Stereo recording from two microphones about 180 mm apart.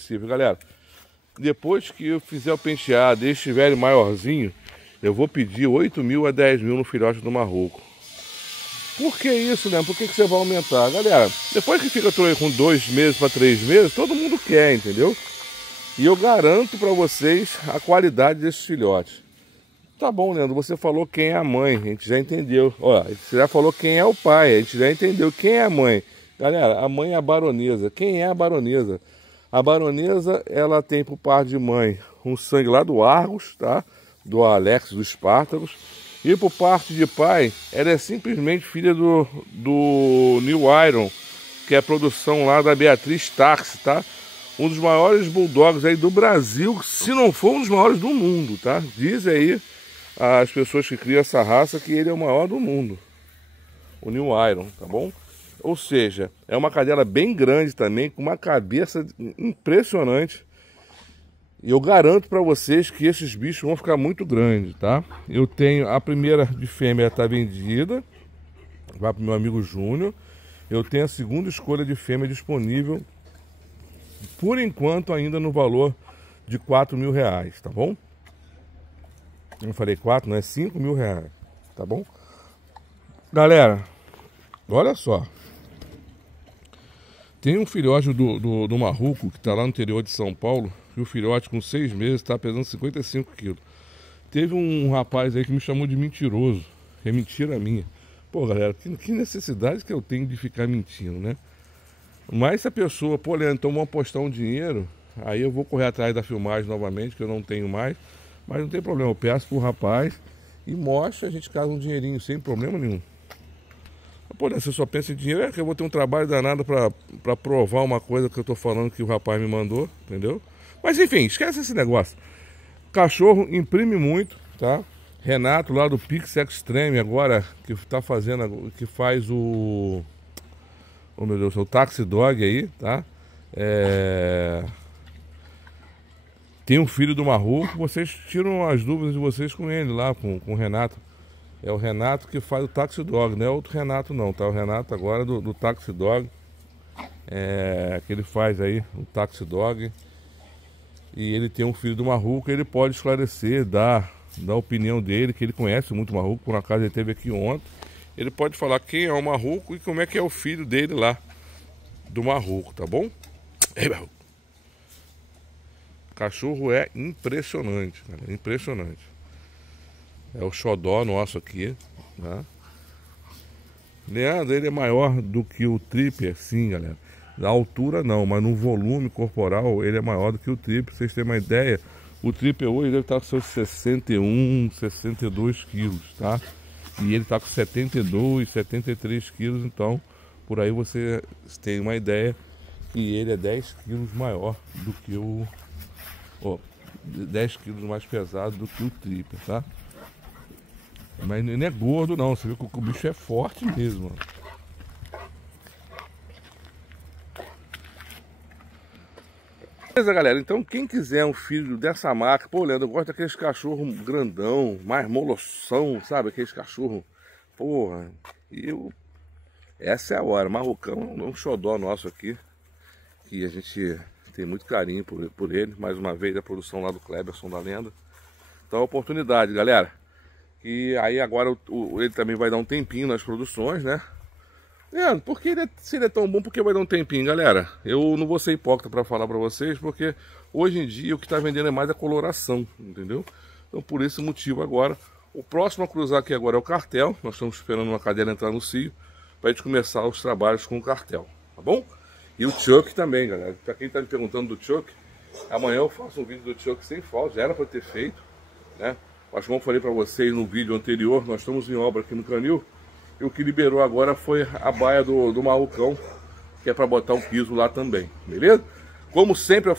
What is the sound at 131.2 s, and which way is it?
Speech, 15° right (ahead or behind).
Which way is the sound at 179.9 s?
15° right (ahead or behind).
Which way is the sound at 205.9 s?
5° right (ahead or behind).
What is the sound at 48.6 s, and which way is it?
Speech, 5° right (ahead or behind).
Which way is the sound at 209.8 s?
5° right (ahead or behind).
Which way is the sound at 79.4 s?
15° right (ahead or behind).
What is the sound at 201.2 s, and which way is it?
Speech, centre (ahead or behind).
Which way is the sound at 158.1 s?
5° right (ahead or behind).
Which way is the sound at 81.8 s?
20° right (ahead or behind).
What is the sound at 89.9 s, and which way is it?
Speech, centre (ahead or behind).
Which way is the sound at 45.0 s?
Centre (ahead or behind).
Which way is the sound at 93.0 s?
5° right (ahead or behind).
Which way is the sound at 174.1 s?
15° right (ahead or behind).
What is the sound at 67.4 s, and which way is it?
Speech, 10° right (ahead or behind).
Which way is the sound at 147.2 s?
20° right (ahead or behind).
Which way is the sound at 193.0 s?
30° right (ahead or behind).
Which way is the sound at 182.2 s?
Centre (ahead or behind).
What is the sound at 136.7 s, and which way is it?
A man's voice, 15° right (ahead or behind).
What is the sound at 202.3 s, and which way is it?
Speech, 5° right (ahead or behind).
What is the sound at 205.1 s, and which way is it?
Dog, 10° right (ahead or behind).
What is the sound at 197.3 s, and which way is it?
Speech, centre (ahead or behind).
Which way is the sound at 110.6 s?
25° right (ahead or behind).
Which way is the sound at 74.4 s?
15° right (ahead or behind).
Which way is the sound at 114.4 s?
10° right (ahead or behind).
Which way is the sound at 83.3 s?
10° right (ahead or behind).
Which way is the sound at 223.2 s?
25° right (ahead or behind).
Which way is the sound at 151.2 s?
25° right (ahead or behind).